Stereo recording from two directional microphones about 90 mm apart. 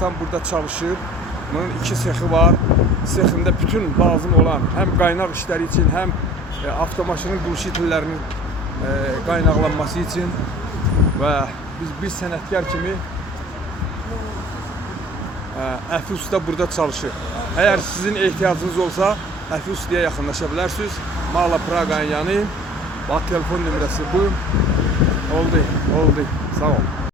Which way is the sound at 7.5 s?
Centre (ahead or behind).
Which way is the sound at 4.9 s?
25° left (ahead or behind).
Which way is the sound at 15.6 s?
5° left (ahead or behind).